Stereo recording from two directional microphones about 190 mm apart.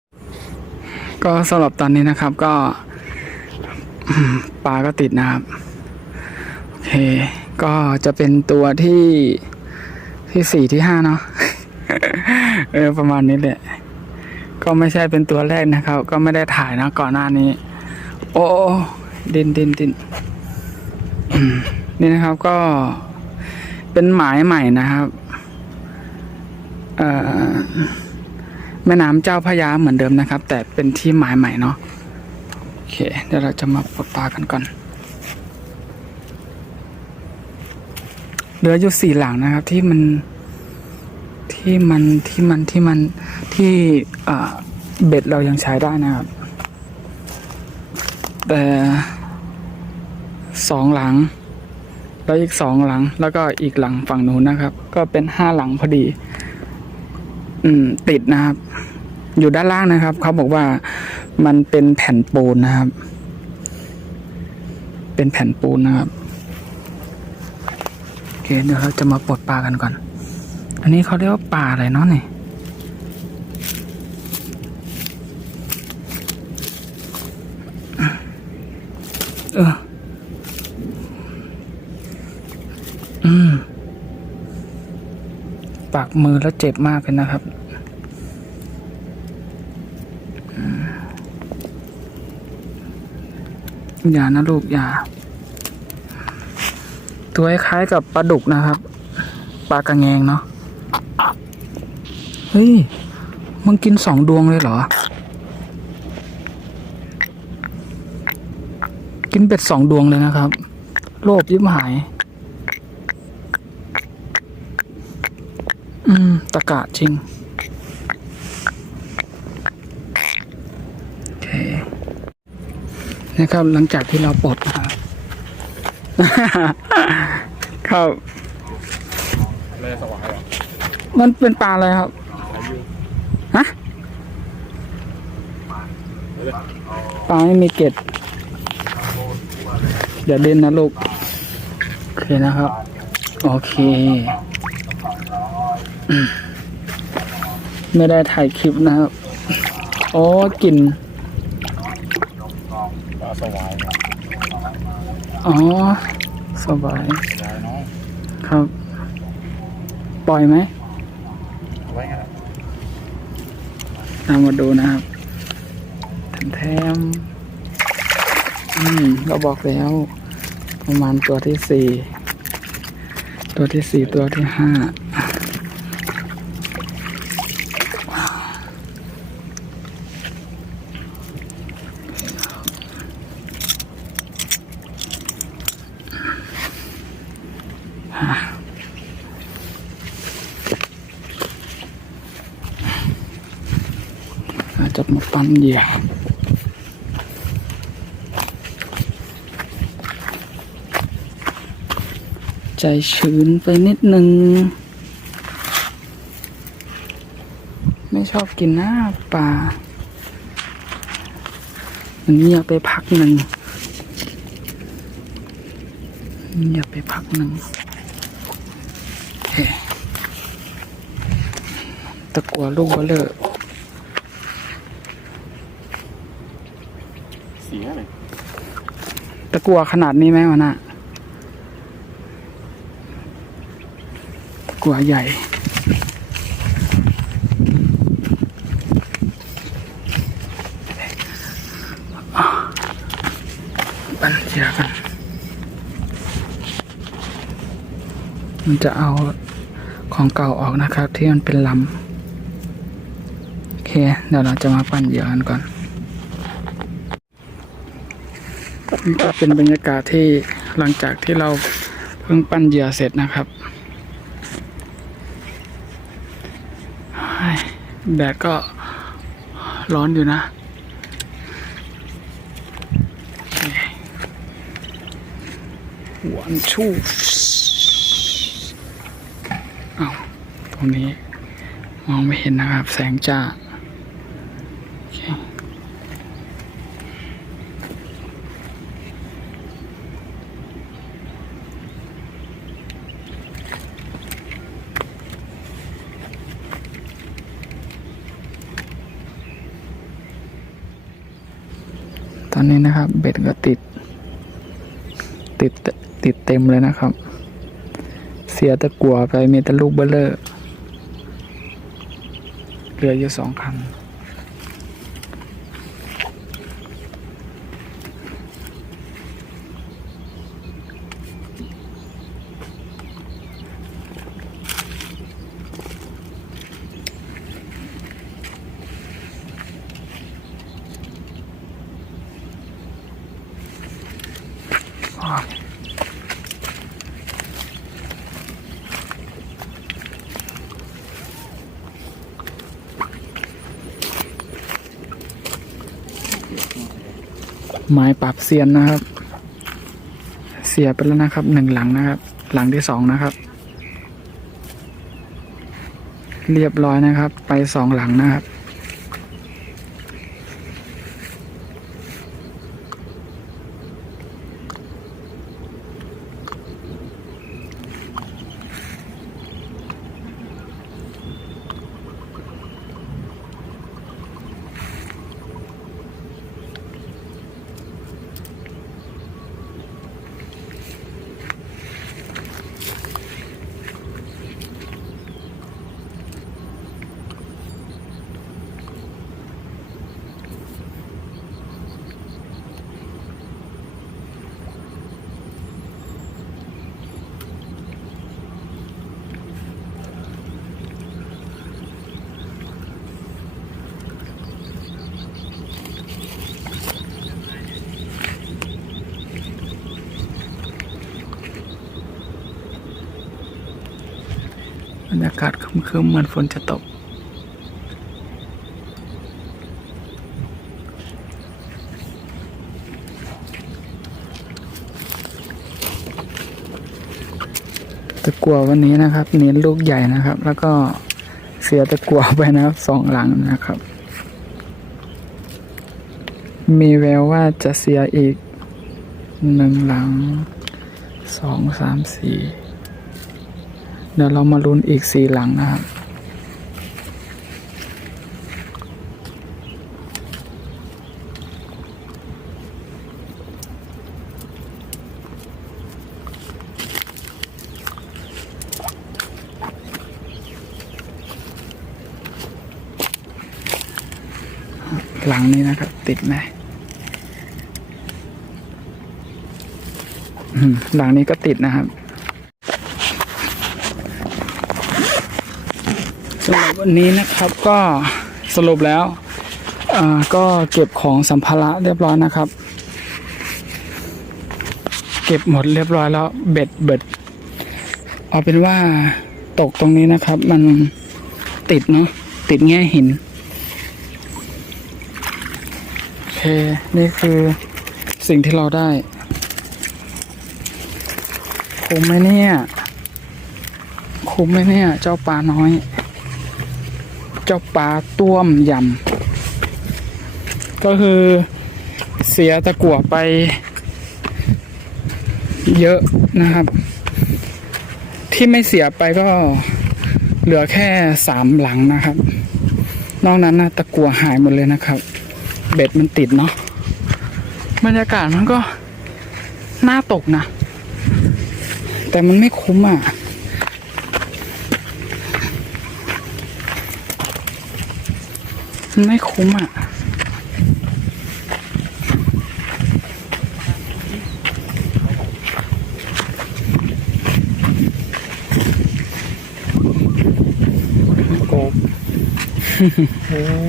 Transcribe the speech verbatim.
ก็สำหรับตอนนี้นะครับก็ปลาก็ติดนะครับโอเคก็จะเป็นตัวที่ที่สี่ที่ห้าเนาะ เออประมาณนี้แหละก็ไม่ใช่เป็นตัวแรกนะครับก็ไม่ได้ถ่ายนะก่อนหน้านี้โอ้ดินดินดินนี่นะครับก็เป็นหมายใหม่นะครับเอ่อแม่น้ำเจ้าพระยาเหมือนเดิมนะครับแต่เป็นที่หมายใหม่เนาะโอเคเดี๋ยวเราจะมาปลดปลากันก่อนเหลืออยู่สี่หลังนะครับที่มันที่มันที่มันที่มันที่เอ่อเบ็ดเรายังใช้ได้นะครับแต่สองหลังแล้วอีกสองหลังแล้วก็อีกหลังฝั่งนู้นนะครับก็เป็นห้าหลังพอดีอืมติดนะครับอยู่ด้านล่างนะครับเขาบอกว่ามันเป็นแผ่นปูนนะครับเป็นแผ่นปูนนะครับโอเคเดี๋ยวเราจะมาปลดปลากันก่อนอันนี้เขาเรียกว่าปลาอะไรเนาะเนี่ยเอออืมปากมือแล้วเจ็บมากเลยนะครับอย่านะลูกอย่าตัวคล้ายกับปลาดุกนะครับปลากระแงงเนาะเฮ้ยมึงกินสองดวงเลยเหรอกินเป็ดสองดวงเลยนะครับโลภยิบหายอืมตะกะจริงโอเคนะครับหลังจากที่เราปลดนะครับ ครับแม่สวายเหรอมันเป็นปลาอะไรครับฮะปลาไม่มีเกล็ดอย่าเด่นนะลูกโอเคนะครับโอเคไม่ได้ถ่ายคลิปนะครับโอ้กลิ่นอ๋อสบายครับปล่อยไหมตามมาดูนะครับแถมอืมเราบอกแล้วประมาณตัวที่สี่ตัวที่สี่ตัวที่ห้าจับมาปั้นเหยื่อใจชื้นไปนิดนึงไม่ชอบกินหน้าปลามันเงียบไปพักหนึ่งเงียบไปพักหนึ่งโอเคตะกั่วลูกเบลเลอร์ตะกั่วขนาดนี้ไหมวะน่ะตะกั่วใหญ่บันเจียกันมันจะเอาของเก่าออกนะครับที่มันเป็นลำโอเคเดี๋ยวเราจะมาปั้นเหยื่อกันก่อนนี่ก็เป็นบรรยากาศที่หลังจากที่เราเพิ่งปั้นเหยื่อเสร็จนะครับแดดก็ร้อนอยู่นะหวานชู อ้าวตรงนี้มองไม่เห็นนะครับแสงจ้าโอเคตอนนี้นะครับเบ็ดก็ติดติดติดเต็มเลยนะครับเสียตะกั่วไปมีแต่ลูกเบลเลอร์เหลืออยู่สองคันไม้ปรับเสียนนะครับเสียไปแล้วนะครับหนึ่งหลังนะครับหลังที่สองนะครับเรียบร้อยนะครับไปสองหลังนะครับบรรยากาศครึ้มๆเหมือนฝนจะตกตะกั่ววันนี้นะครับเน้นลูกใหญ่นะครับแล้วก็เสียตะกั่วไปนะครับสองหลังนะครับมีแววว่าจะเสียอีกหนึ่งหลังสองสามสี่เดี๋ยวเรามาลุ้นอีกสี่หลังนะครับหลังนี้นะครับติดไหมหลังนี้ก็ติดนะครับสำหรับวันนี้นะครับก็สรุปแล้วก็เก็บของสัมภาระเรียบร้อยนะครับเก็บหมดเรียบร้อยแล้วเบ็ดเบ็ดเอาเป็นว่าตกตรงนี้นะครับมันติดเนาะติดแง่หินโอเคนี่คือสิ่งที่เราได้คุ้มไหมเนี่ยคุ้มไหมเนี่ยเจ้าปลาน้อยเจ้าปลาต้วมยำก็คือเสียตะกั่วไปเยอะนะครับที่ไม่เสียไปก็เหลือแค่สามหลังนะครับนอกนั้นนะตะกั่วหายหมดเลยนะครับเบ็ดมันติดเนาะบรรยากาศมันก็น่าตกนะแต่มันไม่คุ้มอ่ะมันไม่คุ้มอ่ะโกบ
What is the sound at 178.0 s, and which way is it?
Dog, 20° left (ahead or behind).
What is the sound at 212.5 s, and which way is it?
Speech, 15° left (ahead or behind).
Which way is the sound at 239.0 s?
55° right (ahead or behind).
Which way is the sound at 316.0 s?
40° right (ahead or behind).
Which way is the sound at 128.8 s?
60° right (ahead or behind).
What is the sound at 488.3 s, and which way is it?
Speech, 50° left (ahead or behind).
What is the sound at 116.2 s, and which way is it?
Speech, 30° left (ahead or behind).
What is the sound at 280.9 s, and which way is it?
Speech, centre (ahead or behind).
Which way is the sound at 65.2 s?
10° left (ahead or behind).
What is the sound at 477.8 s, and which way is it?
Speech, 5° left (ahead or behind).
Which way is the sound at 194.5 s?
20° left (ahead or behind).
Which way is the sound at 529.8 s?
Centre (ahead or behind).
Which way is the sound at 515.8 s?
55° left (ahead or behind).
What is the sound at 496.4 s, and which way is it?
Speech, 25° left (ahead or behind).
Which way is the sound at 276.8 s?
5° left (ahead or behind).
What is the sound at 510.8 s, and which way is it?
Speech, 30° left (ahead or behind).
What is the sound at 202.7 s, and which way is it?
Speech, 30° left (ahead or behind).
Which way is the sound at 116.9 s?
30° left (ahead or behind).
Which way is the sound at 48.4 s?
Centre (ahead or behind).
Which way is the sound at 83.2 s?
20° left (ahead or behind).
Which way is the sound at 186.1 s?
20° left (ahead or behind).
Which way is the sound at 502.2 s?
15° left (ahead or behind).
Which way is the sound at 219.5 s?
20° left (ahead or behind).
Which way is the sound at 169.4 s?
20° left (ahead or behind).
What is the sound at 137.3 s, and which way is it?
Speech, 25° left (ahead or behind).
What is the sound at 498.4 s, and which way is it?
Speech, 40° left (ahead or behind).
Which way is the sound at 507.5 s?
25° left (ahead or behind).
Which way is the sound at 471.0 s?
5° left (ahead or behind).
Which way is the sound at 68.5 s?
15° left (ahead or behind).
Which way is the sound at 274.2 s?
55° right (ahead or behind).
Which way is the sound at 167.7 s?
10° left (ahead or behind).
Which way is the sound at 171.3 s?
15° left (ahead or behind).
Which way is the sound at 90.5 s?
10° left (ahead or behind).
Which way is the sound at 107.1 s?
40° left (ahead or behind).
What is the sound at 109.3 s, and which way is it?
Speech, 10° left (ahead or behind).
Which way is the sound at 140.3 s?
40° left (ahead or behind).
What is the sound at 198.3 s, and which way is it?
Vehicle, 45° right (ahead or behind).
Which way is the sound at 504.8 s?
30° left (ahead or behind).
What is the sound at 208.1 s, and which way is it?
Speech, 20° left (ahead or behind).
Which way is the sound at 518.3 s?
45° left (ahead or behind).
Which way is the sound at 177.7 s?
10° left (ahead or behind).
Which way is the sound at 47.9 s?
30° right (ahead or behind).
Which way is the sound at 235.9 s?
55° right (ahead or behind).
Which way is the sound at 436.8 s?
10° left (ahead or behind).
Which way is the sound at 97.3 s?
5° left (ahead or behind).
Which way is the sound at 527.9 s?
Centre (ahead or behind).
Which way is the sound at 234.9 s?
20° left (ahead or behind).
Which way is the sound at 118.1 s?
10° left (ahead or behind).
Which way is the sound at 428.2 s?
25° left (ahead or behind).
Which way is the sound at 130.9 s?
25° left (ahead or behind).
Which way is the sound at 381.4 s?
60° right (ahead or behind).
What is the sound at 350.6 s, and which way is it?
Speech, 5° left (ahead or behind).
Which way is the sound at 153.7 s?
10° left (ahead or behind).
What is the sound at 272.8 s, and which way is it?
Boat, 40° right (ahead or behind).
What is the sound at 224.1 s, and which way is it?
Vehicle, 55° right (ahead or behind).